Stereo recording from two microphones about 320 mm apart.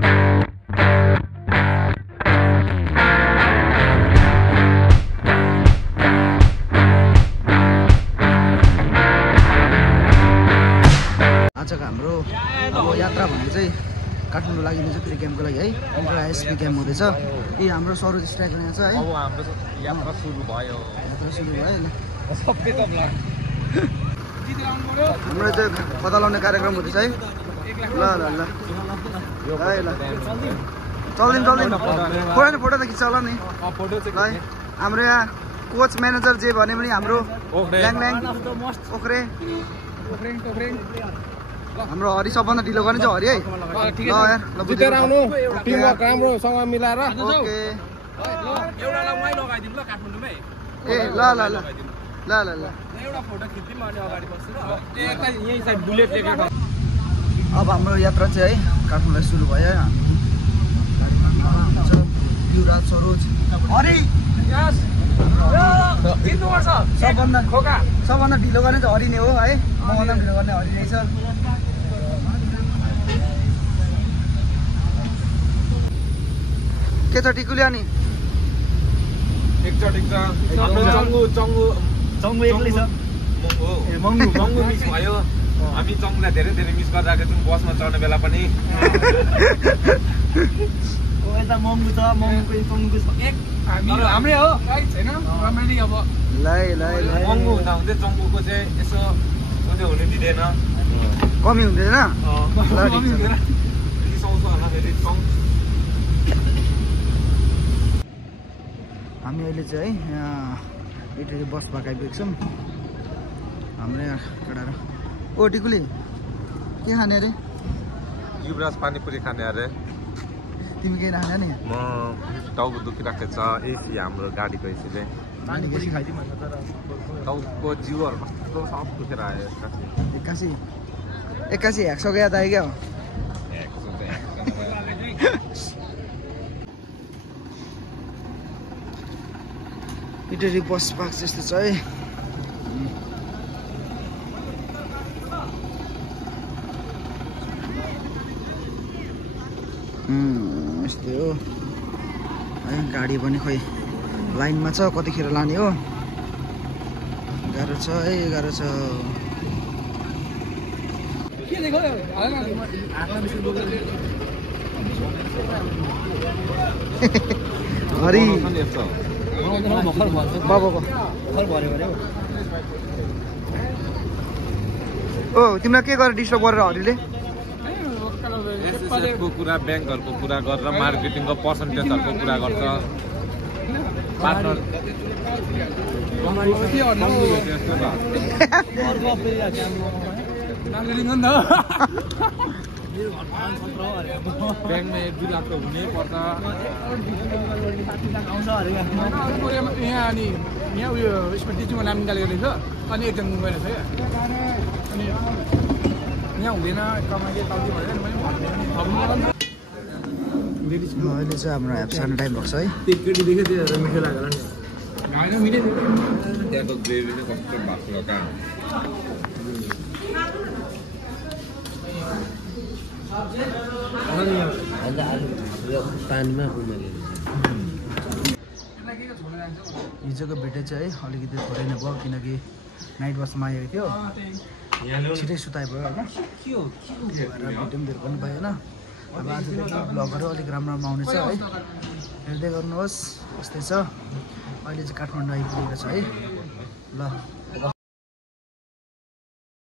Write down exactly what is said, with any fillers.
आजको हाम्रो अब यात्रा भनेको चाहिँ काठमाडौँ लागि मिलिट्री क्याम्पको लागि है इन्टर आइएसपी क्याम्प हुँदैछ। यी हाम्रो सरोज स्ट्राइकर यहाँ छ है। अब हाम्रो यात्रा सुरु भयो यात्रा सुरु भयो हैन सबै त ब्ला हाम्रो चाहिँ पत्ता लगाउने कार्यक्रम हुँदैछ है। ल ल ल है ल चल्दिन चल्दिन फोटो फोटो त खिच्छ होला नि फोटो चाहिँ हाम्रो यहाँ कोच म्यानेजर जे भने पनि हाम्रो ल्याङ ल्याङ ओख्रे ओख्रे ओख्रे हाम्रो हरि सबभन्दा ढिलो गर्ने चाहिँ हरि है। ल यार ल बुझेर आउनु टिम वर्क राम्रोसँग मिलाएर ओके एउटा लाई लगाइदिम ल काठमाडौँमै ए ल ल ल ल ल ल एउटा फोटो खिच्दिम अनि अगाडि बस्छु ल एकता यही साइड बुलेट लेखेको। अब हाम्रो यात्रा चाहिँ है काठमाडौँ सुरु भयो है। युवराज सरोज हरि यस जित्नु पर्छ सबभन्दा खोका सबभन्दा ढिलो गर्ने चाहिँ हरि नै हो है। मभन्दा ढिलो गर्ने हरि नै छ। के छ टिकुली अनि एकचोटि छ चंगु चंगु चंगु एक्लै छ ए मंगु मंगु मिस भयो। हामी चंगुलाई धेरै धेरै मिस गरिरहेका छौं बसमा चढ्ने बेला पनि। ओ यता मंगु छ मंगुको चंगुको एक हामी हाम्रै हो गाइस हैन रमाइली अब लै लै लै मंगु हुँदा हुँदै चंगुको चाहिँ यसो सोधे हुन दिदैन कमी हुँदैन अ कमी हुँदैन रिसाउँछ होला फेरि चंग। हामी अहिले चाहिँ है यहाँ इटरी बस भगाइपुगेको छौँ। हाम्रो यहाँ केटाहरू ओ टिकुली के खाने अरे युवराज पानीपुरी खाने अरे तिमी केही नखाने नि म टाउको दुखिराखेको छ एसी हाम्रो गाडीको एसीले पानीपुरी खाइदिउँ भन्दा तर टाउको जिउहरू कस्तो सब दुखेर आयो एक्कासी एक्कासी ह्याक्सो गया त क्या हो इटरी बस पार्क जस्तो छ है। यस्तै हो है गाडी पनि खोइ लाइनमा छ कतिखेर लाने हो गाह्रो छ है गाह्रो छ। हरि ओ तिमीलाई के गरेर डिस्टर्ब गरेर हरिले एसएसएफको कुरा ब्याङ्कहरुको कुरा गरेर मार्केटिङको पर्सेन्टेजहरुको कुरा गर्छ पार्टनर ब्याङ्कमा एक दुई लाख त हुनै पर्छ यहाँ अनि यहाँ उयो यसमा टिचीमा नाम निकालेको रहेछ अनि एकदम गएर छ अनि यहाँ हुँदैन कमाइले ताउजी भनेर मैले अहिले चाहिँ हाम्रो एप सानो टाइम भएको छ है केटी देख्यो त्यो मिठो लागेर नि हैन मिठो त्यहाँको ग्रेभी चाहिँ कस्तो भएको छ कहाँ हिजोको भिडियो चाहिँ है अलिकति थोरै नै भयो किनकि नाइट बसमा आएको थियो छिटै सुताइ भयो होइन भिडियो पनि धेरै पनि भएन। अब आजदेखि भ्लगहरू अलिक राम्रो राम्रो आउनेछ है हेर्दै गर्नुहोस् यस्तै छ। अहिले चाहिँ काठमाडौँ आइपुगेको छ है ल।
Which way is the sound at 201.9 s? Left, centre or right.
Centre.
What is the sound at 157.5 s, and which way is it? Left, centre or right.
Speech, centre.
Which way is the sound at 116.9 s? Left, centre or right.
Centre.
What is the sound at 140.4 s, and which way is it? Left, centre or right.
Speech, centre.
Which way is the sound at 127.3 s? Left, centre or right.
Centre.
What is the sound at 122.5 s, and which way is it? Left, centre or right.
Speech, centre.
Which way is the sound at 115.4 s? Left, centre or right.
Centre.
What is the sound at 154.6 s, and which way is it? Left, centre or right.
Speech, centre.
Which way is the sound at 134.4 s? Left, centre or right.
Right.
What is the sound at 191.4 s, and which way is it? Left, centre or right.
Speech, centre.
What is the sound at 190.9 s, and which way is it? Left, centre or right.
Speech, left.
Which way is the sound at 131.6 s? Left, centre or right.
Centre.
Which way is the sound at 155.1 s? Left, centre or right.
Centre.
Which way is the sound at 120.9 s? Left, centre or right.
Centre.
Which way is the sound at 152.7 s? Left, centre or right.
Centre.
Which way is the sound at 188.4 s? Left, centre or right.
Centre.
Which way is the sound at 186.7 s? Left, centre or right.
Left.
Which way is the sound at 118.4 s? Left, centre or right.
Centre.